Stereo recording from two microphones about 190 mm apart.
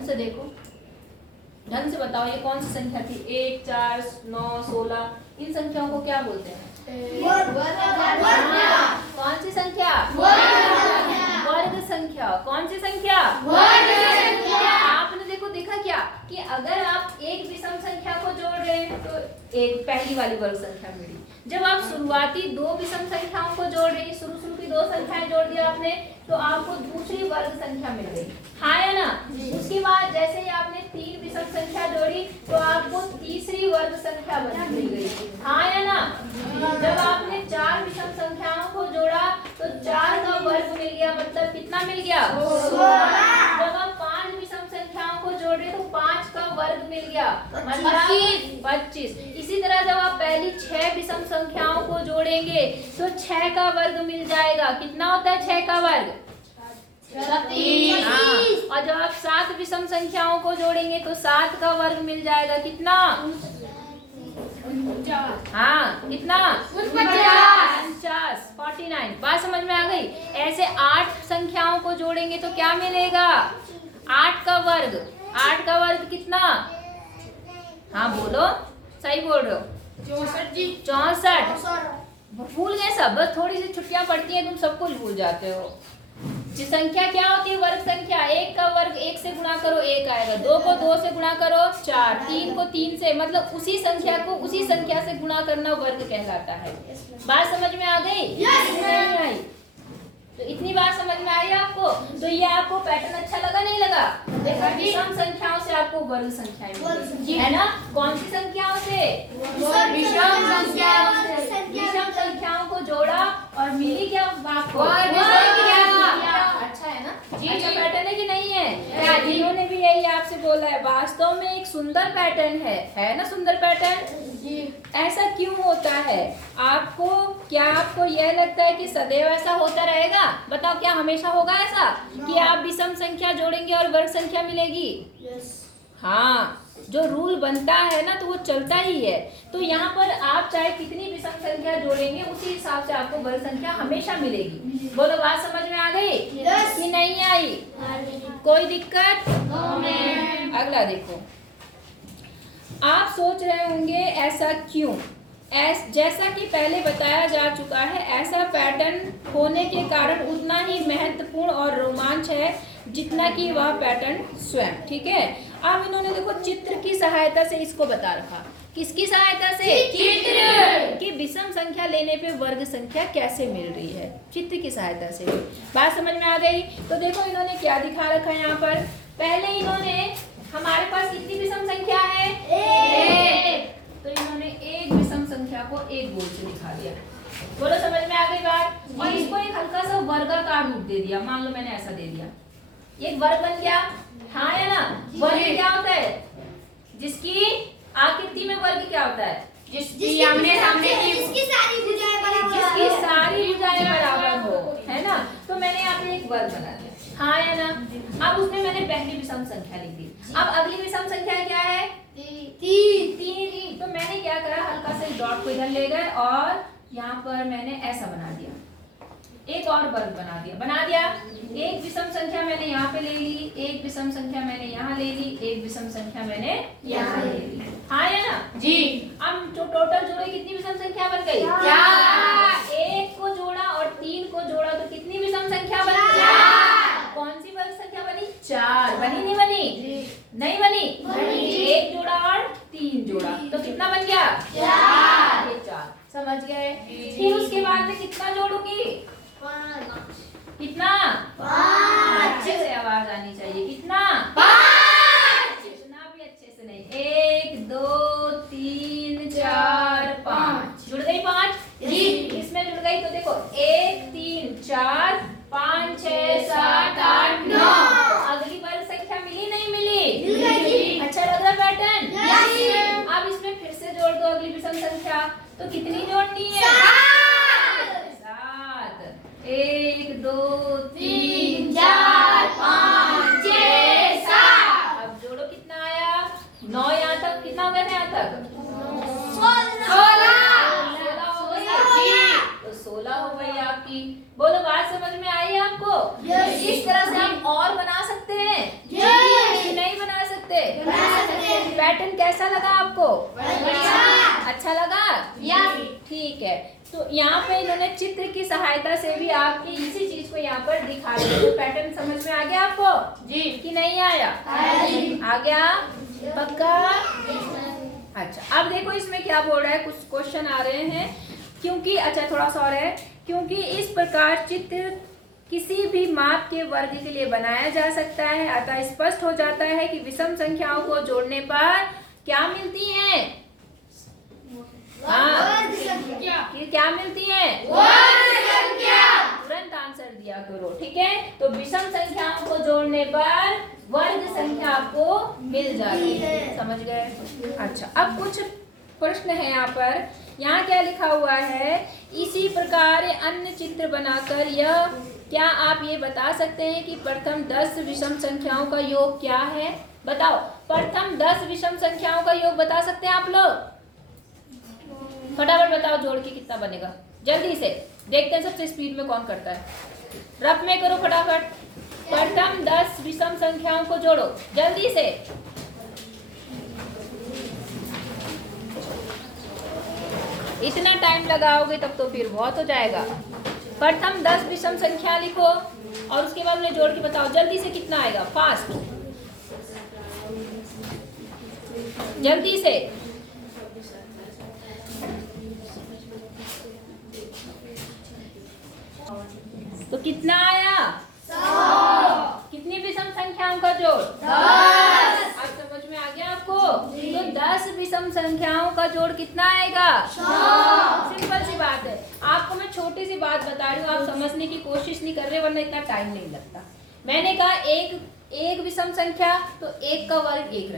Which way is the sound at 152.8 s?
30° left (ahead or behind).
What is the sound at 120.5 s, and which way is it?
A woman's voice, 30° left (ahead or behind).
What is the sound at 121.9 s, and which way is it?
A woman's voice, 15° left (ahead or behind).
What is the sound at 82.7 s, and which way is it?
A woman's voice, centre (ahead or behind).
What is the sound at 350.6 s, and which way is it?
A child's voice, 15° left (ahead or behind).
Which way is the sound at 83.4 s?
20° left (ahead or behind).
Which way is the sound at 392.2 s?
25° left (ahead or behind).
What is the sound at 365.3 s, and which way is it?
A woman's voice, 25° left (ahead or behind).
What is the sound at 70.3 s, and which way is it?
A woman's voice, centre (ahead or behind).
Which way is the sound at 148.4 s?
45° left (ahead or behind).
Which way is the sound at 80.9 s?
Centre (ahead or behind).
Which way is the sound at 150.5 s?
25° left (ahead or behind).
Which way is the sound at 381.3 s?
10° left (ahead or behind).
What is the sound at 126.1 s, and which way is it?
A woman's voice, 25° left (ahead or behind).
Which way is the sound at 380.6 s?
35° left (ahead or behind).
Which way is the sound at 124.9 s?
20° left (ahead or behind).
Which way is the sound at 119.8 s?
30° left (ahead or behind).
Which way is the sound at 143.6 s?
10° left (ahead or behind).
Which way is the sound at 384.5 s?
20° left (ahead or behind).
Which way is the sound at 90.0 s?
25° left (ahead or behind).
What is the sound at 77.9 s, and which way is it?
A woman's voice, centre (ahead or behind).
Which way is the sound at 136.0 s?
25° left (ahead or behind).